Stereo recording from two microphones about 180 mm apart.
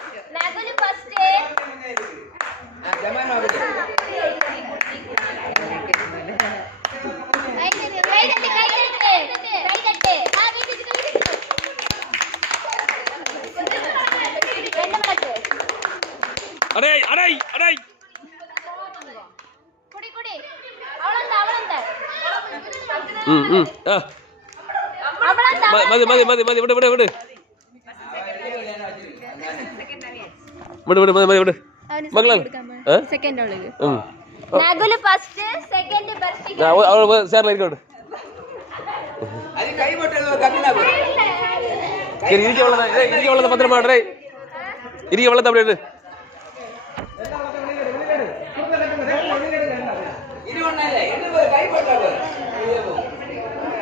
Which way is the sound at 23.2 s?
30° left (ahead or behind).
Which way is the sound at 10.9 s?
25° right (ahead or behind).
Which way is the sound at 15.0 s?
65° left (ahead or behind).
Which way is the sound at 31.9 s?
40° right (ahead or behind).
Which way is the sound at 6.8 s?
35° right (ahead or behind).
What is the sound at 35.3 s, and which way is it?
A child's voice, 15° left (ahead or behind).